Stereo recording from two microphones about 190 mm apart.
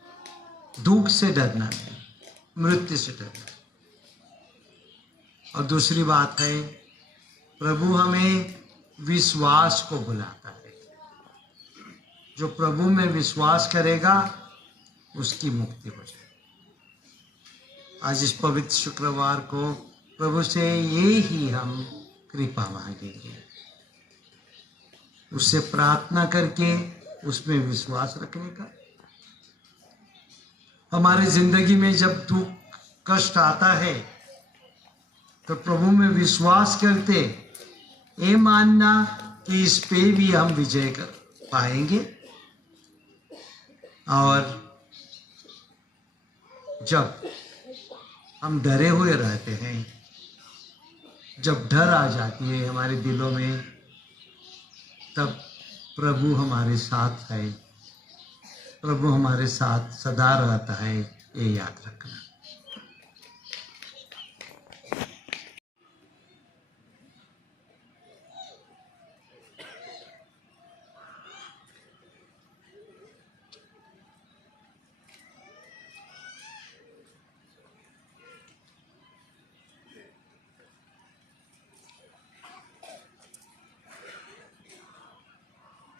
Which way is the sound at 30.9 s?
30° right (ahead or behind).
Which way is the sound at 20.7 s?
10° right (ahead or behind).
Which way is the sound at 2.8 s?
25° right (ahead or behind).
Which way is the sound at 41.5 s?
15° right (ahead or behind).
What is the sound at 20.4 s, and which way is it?
A man's voice, 25° right (ahead or behind).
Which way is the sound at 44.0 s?
20° right (ahead or behind).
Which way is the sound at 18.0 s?
25° right (ahead or behind).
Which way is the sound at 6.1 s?
25° right (ahead or behind).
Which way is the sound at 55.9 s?
20° right (ahead or behind).